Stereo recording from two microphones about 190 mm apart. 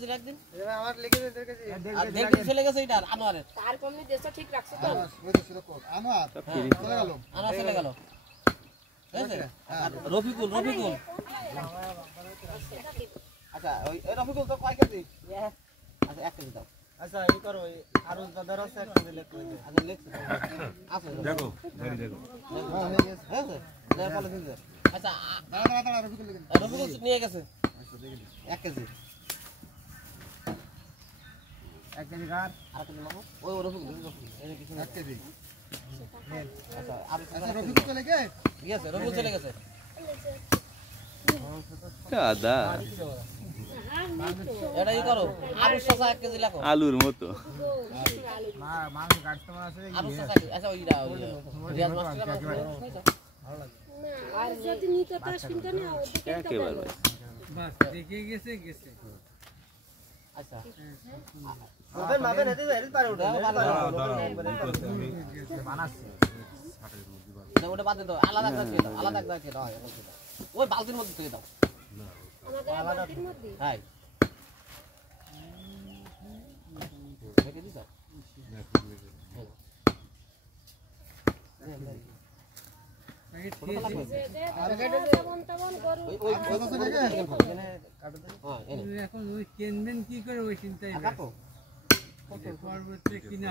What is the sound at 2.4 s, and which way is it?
Speech, 35° right (ahead or behind).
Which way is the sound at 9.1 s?
35° right (ahead or behind).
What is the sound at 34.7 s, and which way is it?
Speech, 50° right (ahead or behind).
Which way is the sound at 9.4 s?
50° right (ahead or behind).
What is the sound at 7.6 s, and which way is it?
Speech, 35° right (ahead or behind).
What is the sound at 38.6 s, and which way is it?
Speech, 30° right (ahead or behind).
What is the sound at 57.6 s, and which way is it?
Speech, 55° right (ahead or behind).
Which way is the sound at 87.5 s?
25° right (ahead or behind).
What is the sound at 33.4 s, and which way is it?
Speech, 30° right (ahead or behind).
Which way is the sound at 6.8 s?
50° right (ahead or behind).